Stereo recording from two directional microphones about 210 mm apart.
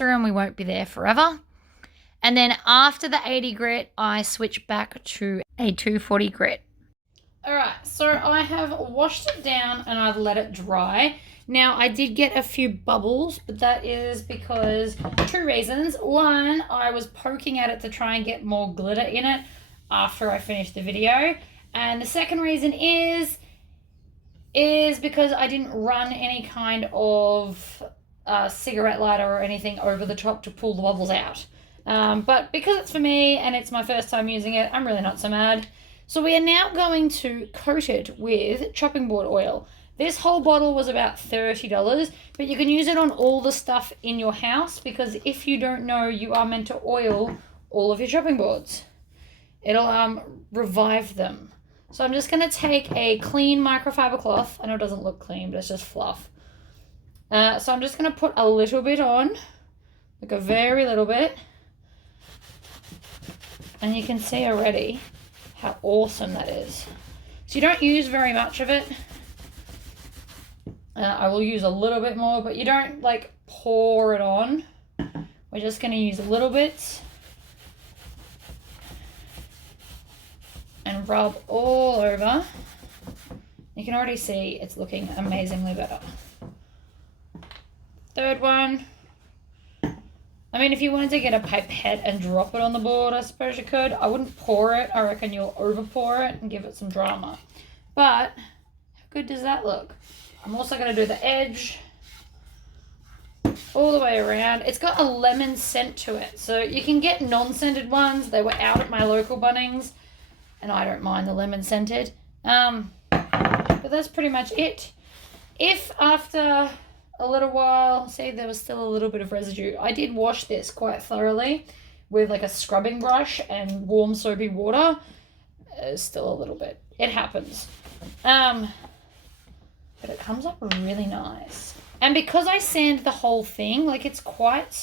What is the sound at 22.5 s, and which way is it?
A woman's voice, 40° right (ahead or behind).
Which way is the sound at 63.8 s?
35° right (ahead or behind).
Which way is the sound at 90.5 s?
40° right (ahead or behind).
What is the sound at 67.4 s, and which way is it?
Speech, 35° right (ahead or behind).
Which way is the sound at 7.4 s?
40° right (ahead or behind).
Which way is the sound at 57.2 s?
40° right (ahead or behind).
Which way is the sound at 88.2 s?
40° right (ahead or behind).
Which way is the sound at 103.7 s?
40° right (ahead or behind).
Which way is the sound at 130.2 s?
35° right (ahead or behind).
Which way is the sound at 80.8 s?
35° right (ahead or behind).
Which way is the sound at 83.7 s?
40° right (ahead or behind).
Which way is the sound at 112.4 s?
40° right (ahead or behind).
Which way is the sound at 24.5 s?
40° right (ahead or behind).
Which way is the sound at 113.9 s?
35° right (ahead or behind).